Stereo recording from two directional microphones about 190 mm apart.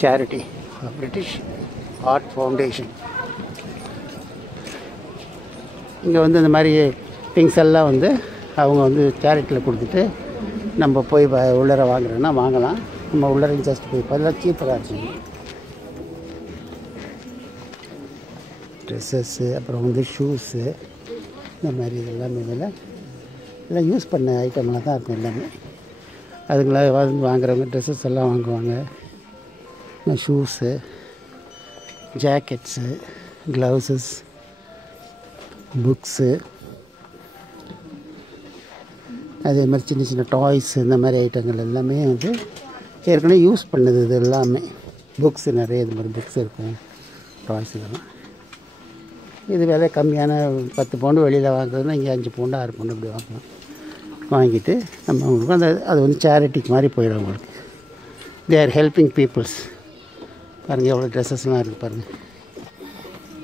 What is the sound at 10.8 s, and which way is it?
Speech, 10° right (ahead or behind).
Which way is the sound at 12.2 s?
10° left (ahead or behind).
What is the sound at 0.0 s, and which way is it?
Speech, 10° right (ahead or behind).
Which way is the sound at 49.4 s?
10° left (ahead or behind).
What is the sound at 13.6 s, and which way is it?
Speech, 15° right (ahead or behind).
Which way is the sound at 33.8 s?
15° right (ahead or behind).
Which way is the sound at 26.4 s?
5° right (ahead or behind).